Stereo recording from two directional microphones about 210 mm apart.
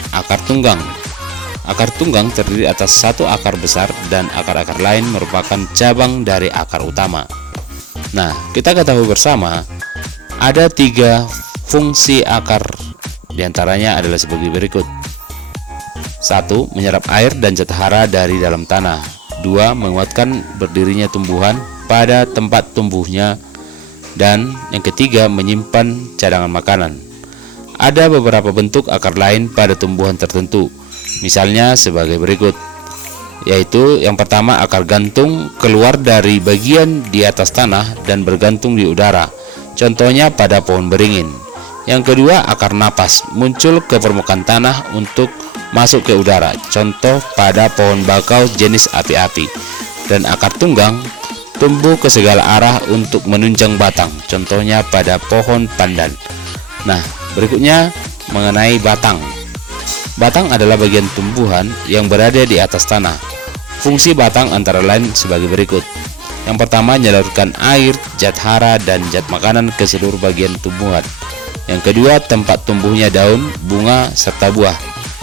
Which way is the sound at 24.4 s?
40° right (ahead or behind).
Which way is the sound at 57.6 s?
40° right (ahead or behind).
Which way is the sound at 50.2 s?
40° right (ahead or behind).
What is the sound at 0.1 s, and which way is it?
Speech, 40° right (ahead or behind).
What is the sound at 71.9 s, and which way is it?
Speech, 40° right (ahead or behind).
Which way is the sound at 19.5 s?
40° right (ahead or behind).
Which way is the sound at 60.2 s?
40° right (ahead or behind).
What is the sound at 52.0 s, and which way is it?
Speech, 40° right (ahead or behind).